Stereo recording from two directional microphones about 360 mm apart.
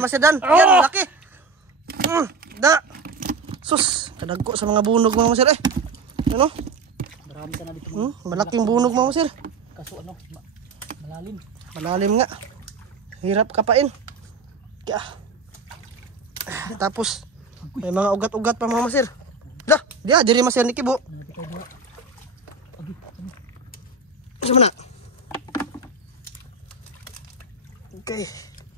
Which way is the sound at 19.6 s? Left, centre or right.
Centre.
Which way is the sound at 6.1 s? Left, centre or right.
Centre.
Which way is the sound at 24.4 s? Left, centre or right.
Centre.